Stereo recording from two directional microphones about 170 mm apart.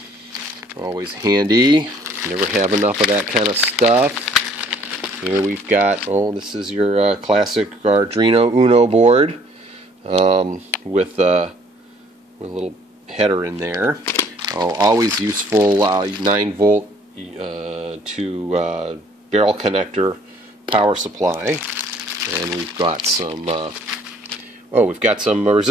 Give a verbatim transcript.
Always handy. Never have enough of that kind of stuff. Here we've got, oh, this is your uh, classic Arduino Uno board um, with, uh, with a little header in there. Oh, always useful uh, nine volt uh, to uh, barrel connector power supply. And we've got some, uh, oh, we've got some resistors.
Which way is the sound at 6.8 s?
40° right (ahead or behind).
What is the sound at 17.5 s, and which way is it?
Mantra, 35° right (ahead or behind).